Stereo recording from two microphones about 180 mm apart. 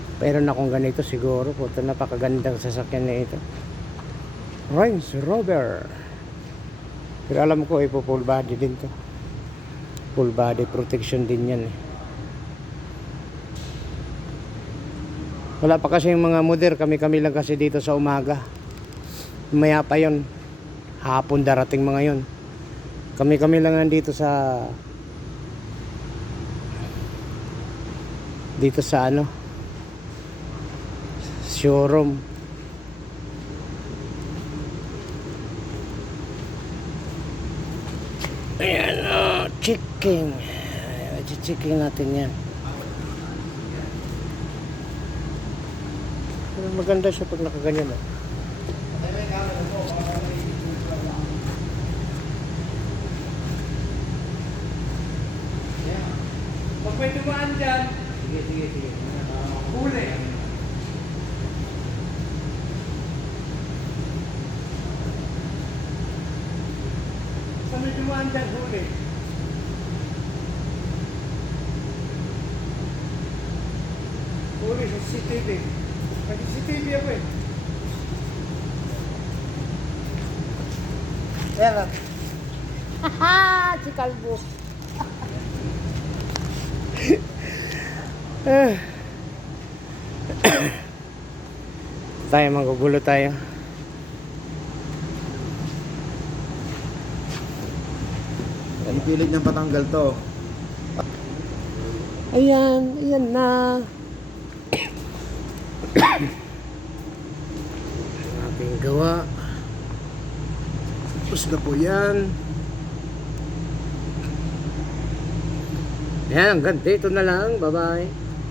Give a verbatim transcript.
Meron akong ganito siguro. Puto, napakagandang sasakyan na ito. Range Rover. Pero alam ko, ipo full body din to. Full body protection din yan eh. Wala pa kasi yung mga model, kami-kami lang kasi dito sa umaga. Maya pa yon, hapon darating mga yon. Kami-kami lang nandito sa dito sa ano showroom. Ayan, oh, checking. Checking natin yan. Maganda siya pag nakaganyan eh. Pag may dumaan dyan, sige, sige, sige. Huli. Sa may dumaan dyan, huli. Huli sa C C T V. Nag-C C T V ako eh. Ayan lang. Haha! Si Kalbo. Tayo, magugulo tayo. Ipilit ng patanggal to. Ayan, ayan na. Ating gawa. Tapos na po yan. Ayan, hanggang dito na lang. Bye bye.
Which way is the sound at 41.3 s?
5° right (ahead or behind).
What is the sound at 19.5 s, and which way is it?
A man's voice, centre (ahead or behind).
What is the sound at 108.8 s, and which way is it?
Speech, 5° right (ahead or behind).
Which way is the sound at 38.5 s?
Centre (ahead or behind).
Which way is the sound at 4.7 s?
10° right (ahead or behind).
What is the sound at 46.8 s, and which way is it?
Speech, centre (ahead or behind).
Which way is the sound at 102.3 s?
30° right (ahead or behind).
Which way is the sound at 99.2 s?
20° right (ahead or behind).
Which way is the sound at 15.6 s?
5° right (ahead or behind).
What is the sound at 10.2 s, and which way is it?
Speech, 10° right (ahead or behind).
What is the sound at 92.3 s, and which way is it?
Speech, 15° right (ahead or behind).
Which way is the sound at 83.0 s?
5° right (ahead or behind).